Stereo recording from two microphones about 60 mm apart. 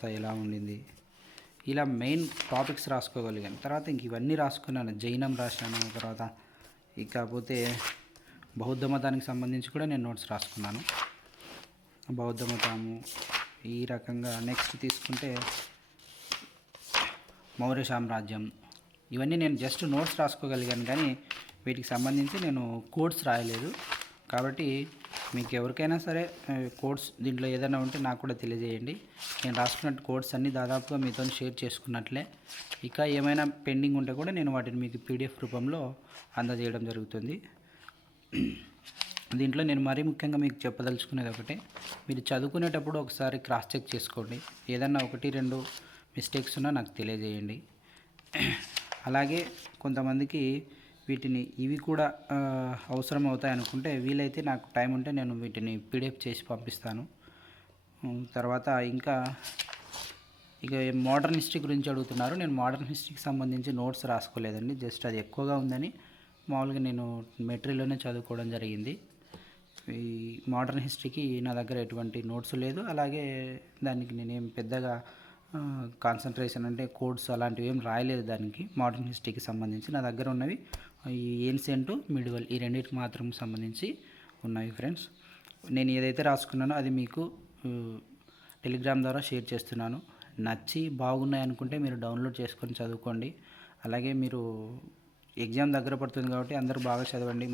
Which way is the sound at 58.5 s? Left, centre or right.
Right.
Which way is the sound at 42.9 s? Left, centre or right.
Right.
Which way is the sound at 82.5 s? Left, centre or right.
Right.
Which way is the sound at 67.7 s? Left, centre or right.
Right.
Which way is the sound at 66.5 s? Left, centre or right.
Right.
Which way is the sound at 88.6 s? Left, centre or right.
Right.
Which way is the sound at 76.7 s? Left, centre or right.
Right.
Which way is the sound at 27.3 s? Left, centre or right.
Centre.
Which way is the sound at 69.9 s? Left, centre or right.
Right.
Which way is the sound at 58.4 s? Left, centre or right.
Right.